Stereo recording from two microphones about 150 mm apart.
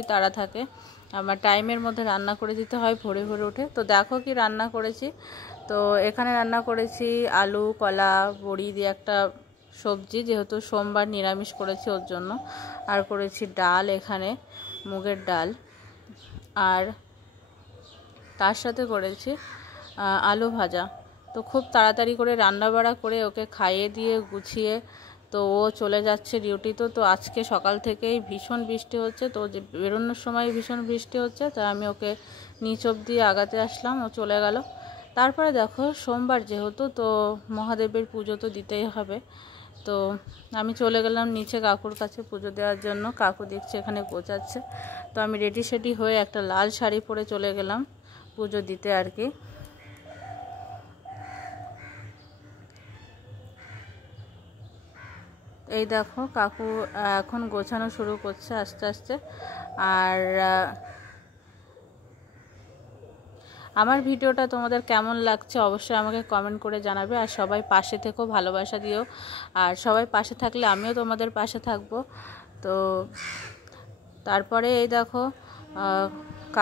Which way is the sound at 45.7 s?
35° left (ahead or behind).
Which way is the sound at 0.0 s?
35° left (ahead or behind).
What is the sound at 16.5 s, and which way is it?
A woman's voice, 30° left (ahead or behind).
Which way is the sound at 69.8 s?
25° left (ahead or behind).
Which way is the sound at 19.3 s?
30° left (ahead or behind).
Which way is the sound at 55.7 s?
20° left (ahead or behind).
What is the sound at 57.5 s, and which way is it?
A woman's voice, 15° left (ahead or behind).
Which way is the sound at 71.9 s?
15° left (ahead or behind).